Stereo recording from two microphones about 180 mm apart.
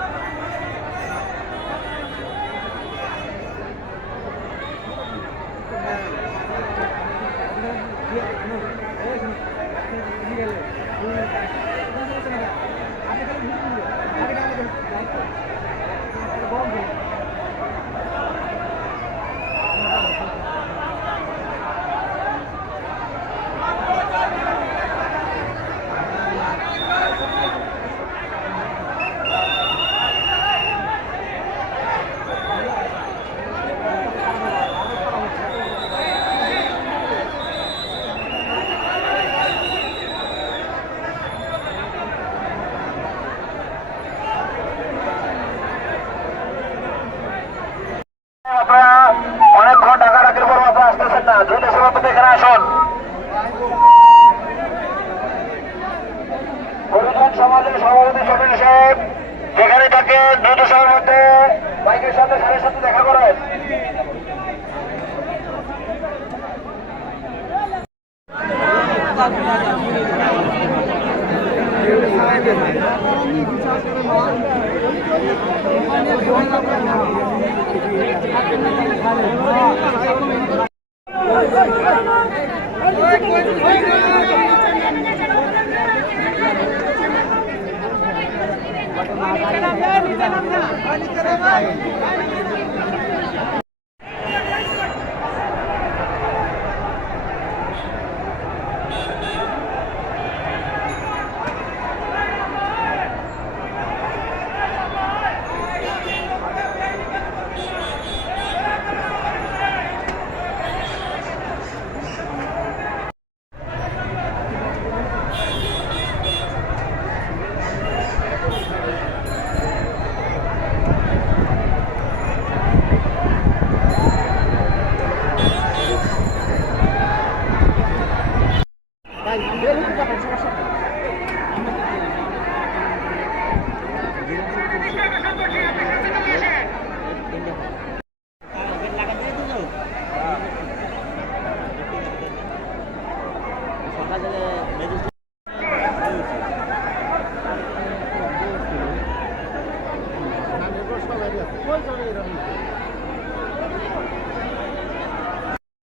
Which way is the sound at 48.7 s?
5° left (ahead or behind).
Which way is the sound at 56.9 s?
35° left (ahead or behind).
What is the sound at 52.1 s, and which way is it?
Vehicle, 5° left (ahead or behind).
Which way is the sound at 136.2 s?
80° left.